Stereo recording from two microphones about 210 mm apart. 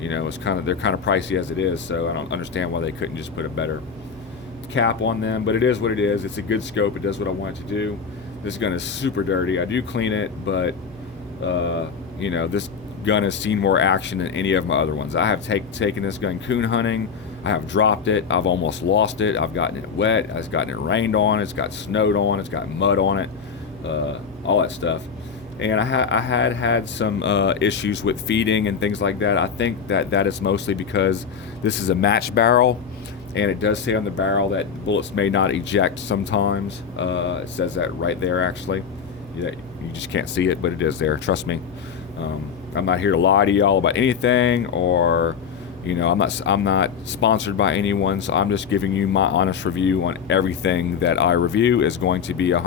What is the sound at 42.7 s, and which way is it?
Speech, 60° left (ahead or behind).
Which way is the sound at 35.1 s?
60° left (ahead or behind).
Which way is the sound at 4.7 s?
60° left (ahead or behind).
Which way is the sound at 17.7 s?
60° left (ahead or behind).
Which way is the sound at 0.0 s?
60° left (ahead or behind).